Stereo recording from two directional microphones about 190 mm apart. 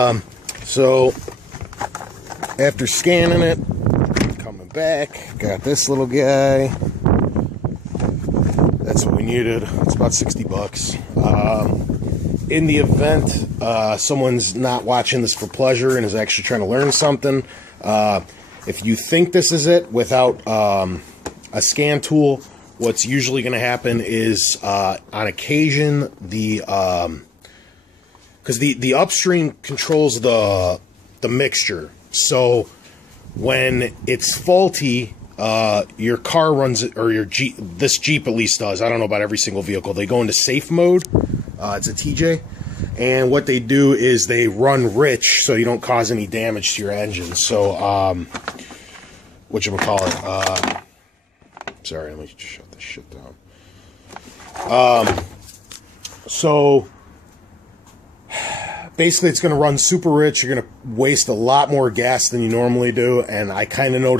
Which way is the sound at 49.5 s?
5° left (ahead or behind).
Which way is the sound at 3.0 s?
10° right (ahead or behind).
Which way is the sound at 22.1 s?
Centre (ahead or behind).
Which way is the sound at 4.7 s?
10° right (ahead or behind).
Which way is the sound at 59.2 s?
20° right (ahead or behind).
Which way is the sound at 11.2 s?
10° right (ahead or behind).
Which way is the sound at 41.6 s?
10° right (ahead or behind).